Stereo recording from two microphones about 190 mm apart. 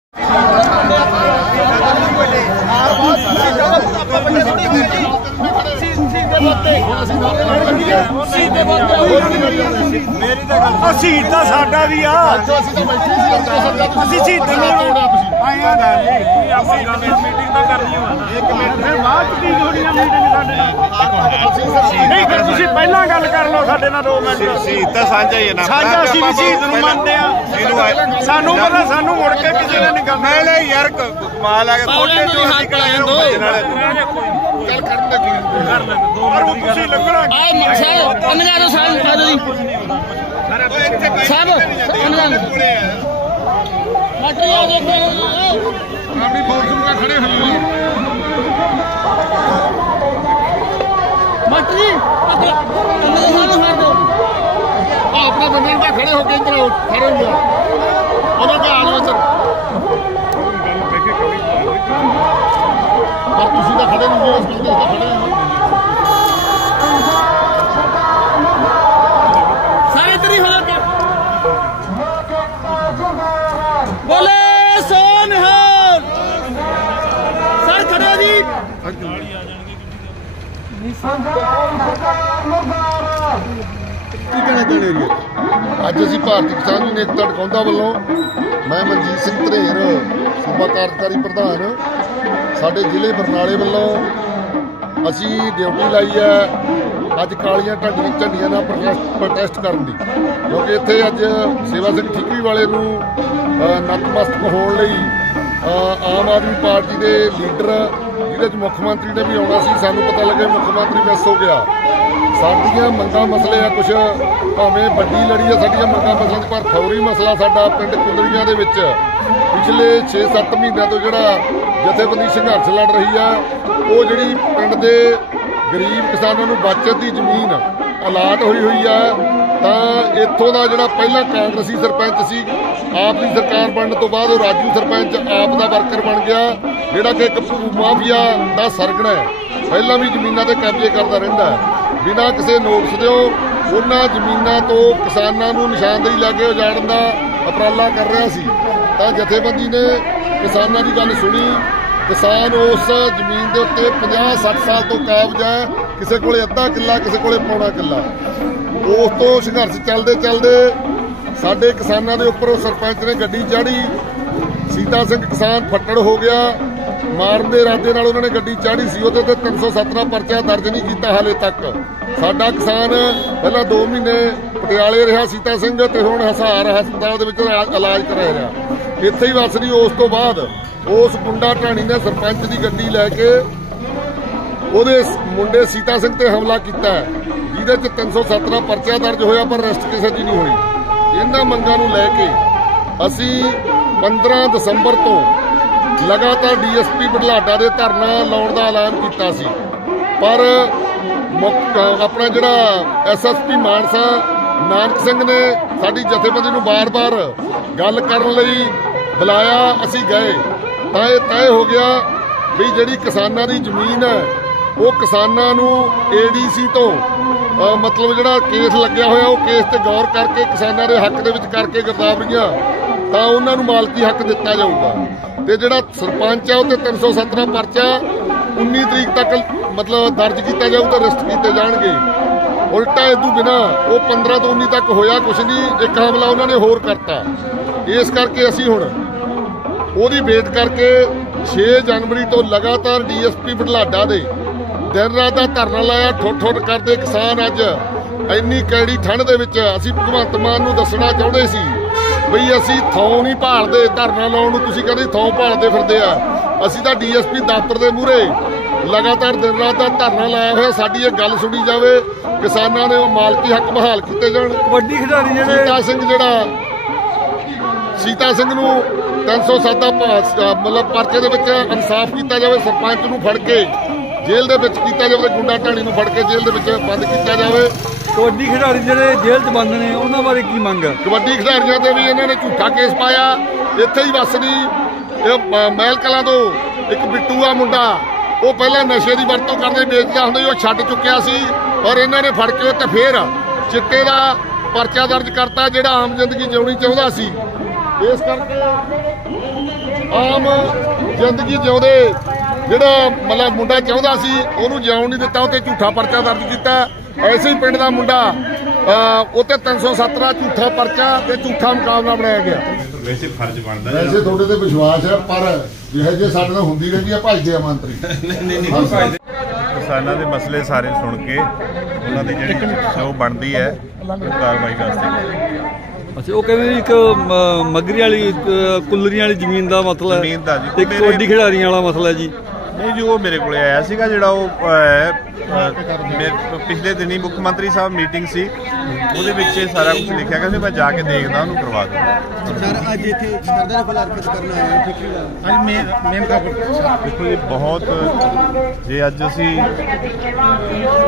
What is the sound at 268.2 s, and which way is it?
A man's voice, 5° right (ahead or behind).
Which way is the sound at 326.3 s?
Centre (ahead or behind).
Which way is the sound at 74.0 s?
30° left (ahead or behind).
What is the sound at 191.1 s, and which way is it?
A man's voice, 10° right (ahead or behind).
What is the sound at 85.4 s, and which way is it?
Speech, 30° right (ahead or behind).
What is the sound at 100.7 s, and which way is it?
Speech, 10° right (ahead or behind).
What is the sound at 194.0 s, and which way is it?
A man's voice, 10° right (ahead or behind).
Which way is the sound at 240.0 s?
5° right (ahead or behind).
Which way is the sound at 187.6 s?
10° right (ahead or behind).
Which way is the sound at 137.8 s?
5° right (ahead or behind).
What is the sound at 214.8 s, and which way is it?
A man's voice, 10° right (ahead or behind).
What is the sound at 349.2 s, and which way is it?
Speech, 55° left (ahead or behind).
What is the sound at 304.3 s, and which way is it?
A man's voice, 5° right (ahead or behind).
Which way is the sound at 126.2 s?
10° right (ahead or behind).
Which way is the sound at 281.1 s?
5° right (ahead or behind).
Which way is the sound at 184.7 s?
10° right (ahead or behind).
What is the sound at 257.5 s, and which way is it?
Speech, 5° right (ahead or behind).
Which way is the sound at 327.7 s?
5° left (ahead or behind).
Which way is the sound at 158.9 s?
15° right (ahead or behind).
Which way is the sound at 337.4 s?
Centre (ahead or behind).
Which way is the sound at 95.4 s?
10° right (ahead or behind).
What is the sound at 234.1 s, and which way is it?
A man's voice, 5° right (ahead or behind).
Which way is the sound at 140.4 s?
5° right (ahead or behind).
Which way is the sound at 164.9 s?
10° right (ahead or behind).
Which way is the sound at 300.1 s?
Centre (ahead or behind).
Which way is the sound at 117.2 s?
10° right (ahead or behind).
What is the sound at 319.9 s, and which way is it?
Speech, centre (ahead or behind).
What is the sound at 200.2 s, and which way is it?
A man's voice, 5° right (ahead or behind).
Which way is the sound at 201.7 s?
10° right (ahead or behind).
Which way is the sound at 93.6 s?
35° right (ahead or behind).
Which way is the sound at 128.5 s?
10° right (ahead or behind).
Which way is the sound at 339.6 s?
Centre (ahead or behind).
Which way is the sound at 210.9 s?
5° right (ahead or behind).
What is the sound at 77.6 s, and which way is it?
Chatter, 35° left (ahead or behind).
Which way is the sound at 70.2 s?
40° left (ahead or behind).